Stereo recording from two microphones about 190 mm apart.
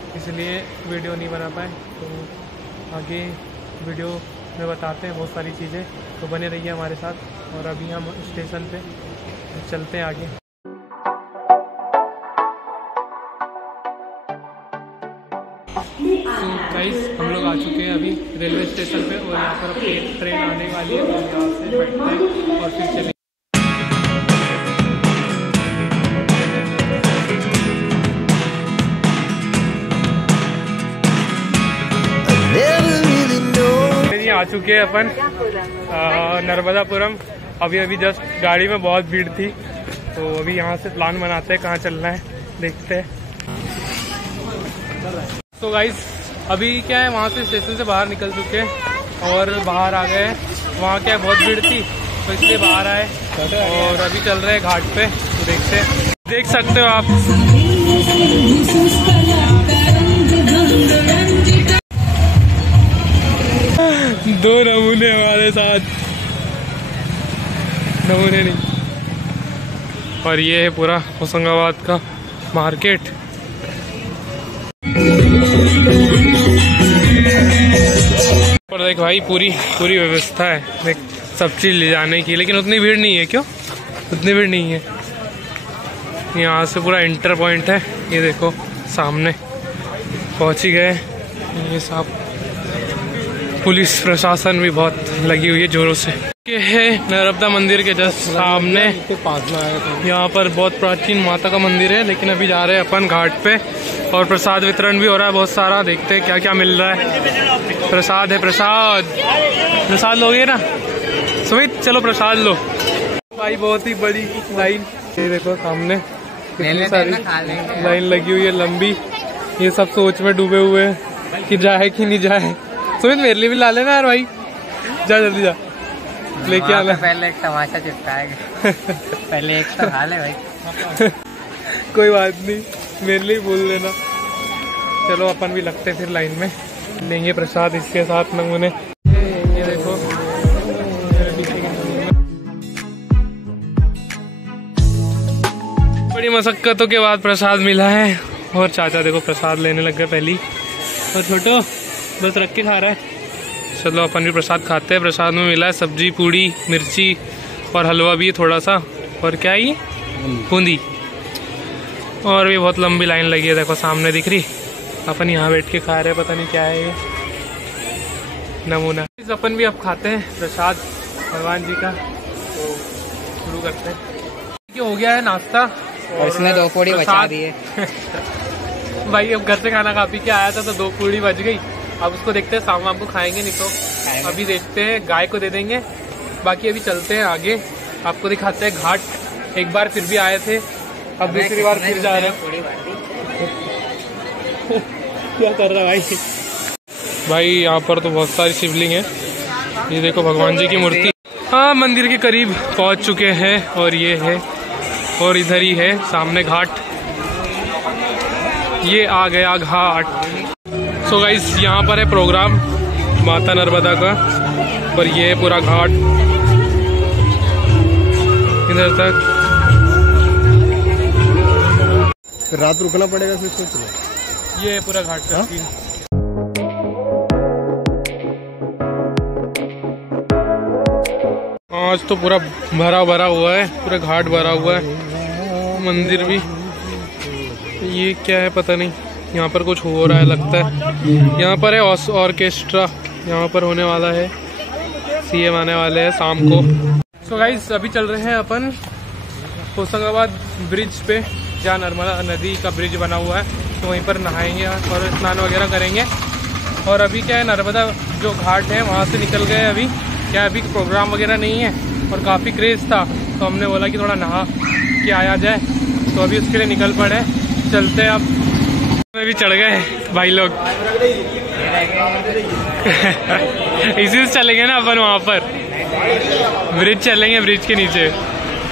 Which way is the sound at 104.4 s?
15° right (ahead or behind).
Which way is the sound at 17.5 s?
20° right (ahead or behind).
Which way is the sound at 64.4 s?
35° left (ahead or behind).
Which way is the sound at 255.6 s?
Centre (ahead or behind).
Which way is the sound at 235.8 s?
Centre (ahead or behind).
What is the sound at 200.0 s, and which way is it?
A man's voice, centre (ahead or behind).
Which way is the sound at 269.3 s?
5° right (ahead or behind).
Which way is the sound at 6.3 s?
15° right (ahead or behind).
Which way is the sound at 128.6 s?
Centre (ahead or behind).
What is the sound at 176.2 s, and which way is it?
Speech, 50° left (ahead or behind).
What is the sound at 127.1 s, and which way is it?
Speech, 15° left (ahead or behind).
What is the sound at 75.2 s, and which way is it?
Music, 35° left (ahead or behind).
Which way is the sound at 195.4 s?
45° right (ahead or behind).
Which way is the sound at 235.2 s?
35° right (ahead or behind).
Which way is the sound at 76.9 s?
55° right (ahead or behind).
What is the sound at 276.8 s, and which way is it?
Speech, 5° right (ahead or behind).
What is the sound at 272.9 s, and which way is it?
Speech, centre (ahead or behind).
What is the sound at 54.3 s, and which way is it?
Speech, centre (ahead or behind).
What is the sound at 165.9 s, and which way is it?
Speech, 20° left (ahead or behind).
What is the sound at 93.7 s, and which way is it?
A man's voice, 10° right (ahead or behind).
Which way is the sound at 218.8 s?
5° right (ahead or behind).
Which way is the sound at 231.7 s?
Centre (ahead or behind).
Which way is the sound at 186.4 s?
5° left (ahead or behind).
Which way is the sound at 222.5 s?
45° left (ahead or behind).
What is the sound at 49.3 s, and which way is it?
Speech, 5° right (ahead or behind).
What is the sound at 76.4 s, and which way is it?
Music, 35° right (ahead or behind).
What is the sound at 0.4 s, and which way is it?
Speech, 10° right (ahead or behind).